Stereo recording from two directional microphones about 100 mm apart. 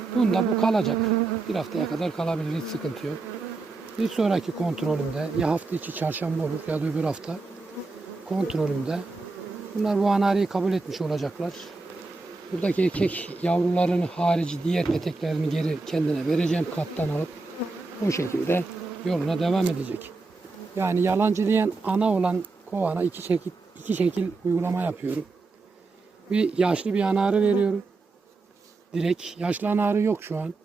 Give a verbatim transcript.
Bunda bu kalacak. Bir haftaya kadar kalabilir, hiç sıkıntı yok. Bir sonraki kontrolümde ya hafta içi çarşamba olur ya da öbür hafta kontrolümde bunlar bu anariyi kabul etmiş olacaklar. Buradaki erkek yavrularını harici diğer peteklerini geri kendine vereceğim, kattan alıp o şekilde yoluna devam edecek. Yani yalancılayan ana olan kovana iki şekil, iki şekil uygulama yapıyorum. Bir yaşlı bir anarı veriyorum. Direkt yaşlı anarı yok şu an.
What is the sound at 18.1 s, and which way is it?
Bee, 30° left (ahead or behind).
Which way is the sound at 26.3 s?
10° right (ahead or behind).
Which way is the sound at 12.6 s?
15° left (ahead or behind).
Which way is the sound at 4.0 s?
5° right (ahead or behind).